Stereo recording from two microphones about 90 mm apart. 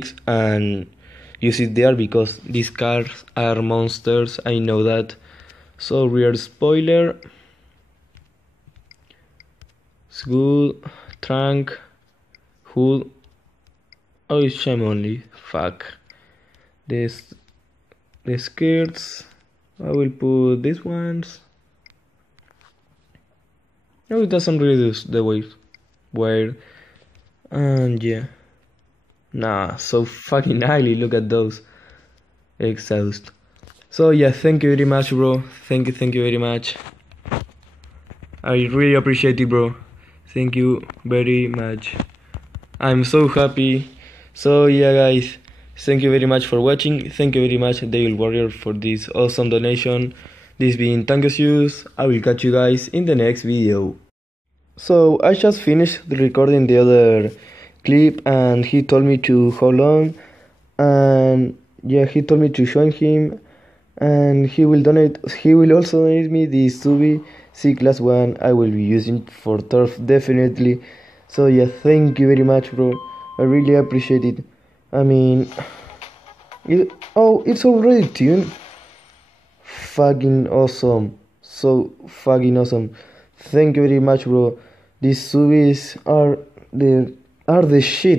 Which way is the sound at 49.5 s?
45° left (ahead or behind).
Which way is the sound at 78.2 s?
5° left (ahead or behind).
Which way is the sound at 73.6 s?
10° right (ahead or behind).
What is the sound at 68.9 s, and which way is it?
Speech, 10° right (ahead or behind).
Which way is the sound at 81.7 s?
Centre (ahead or behind).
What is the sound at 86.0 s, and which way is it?
Speech, 20° left (ahead or behind).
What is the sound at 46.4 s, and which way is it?
Speech, 40° left (ahead or behind).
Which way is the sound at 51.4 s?
25° left (ahead or behind).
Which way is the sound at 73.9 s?
Centre (ahead or behind).